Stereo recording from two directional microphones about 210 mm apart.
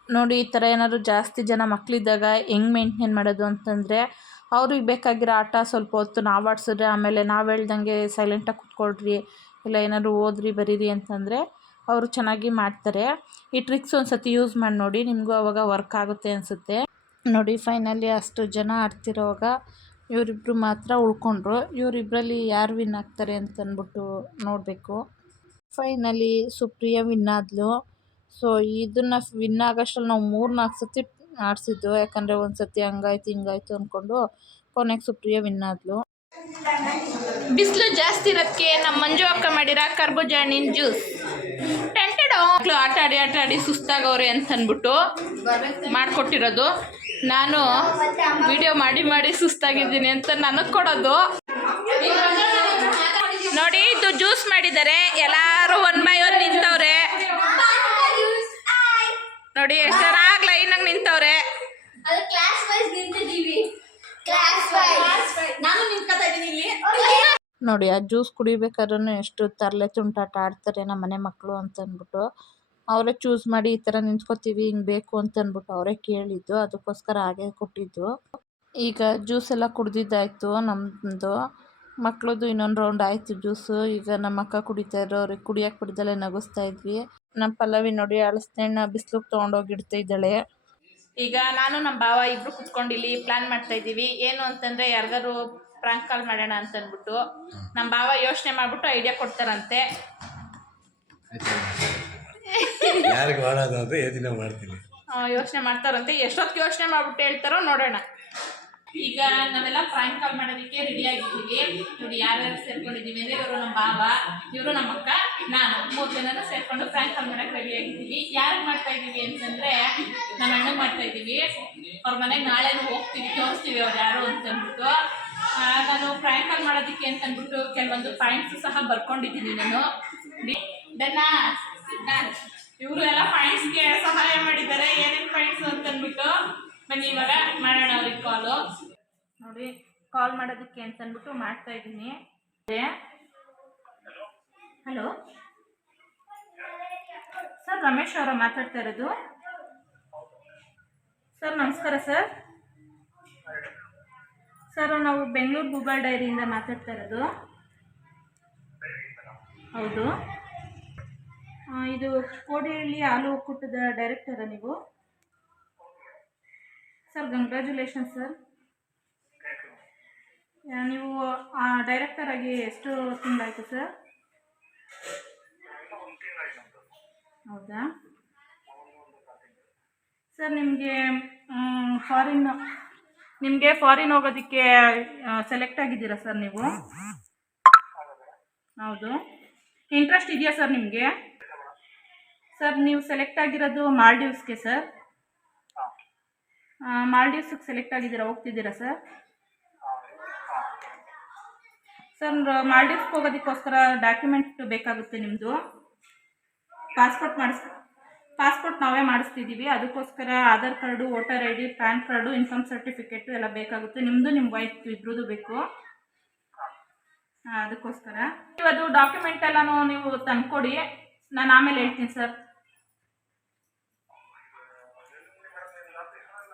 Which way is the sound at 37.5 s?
Centre (ahead or behind).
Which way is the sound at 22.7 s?
25° left (ahead or behind).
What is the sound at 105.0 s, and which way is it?
A woman's voice, 15° left (ahead or behind).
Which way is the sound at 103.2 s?
10° right (ahead or behind).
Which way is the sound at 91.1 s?
15° left (ahead or behind).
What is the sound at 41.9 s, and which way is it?
A woman's voice, centre (ahead or behind).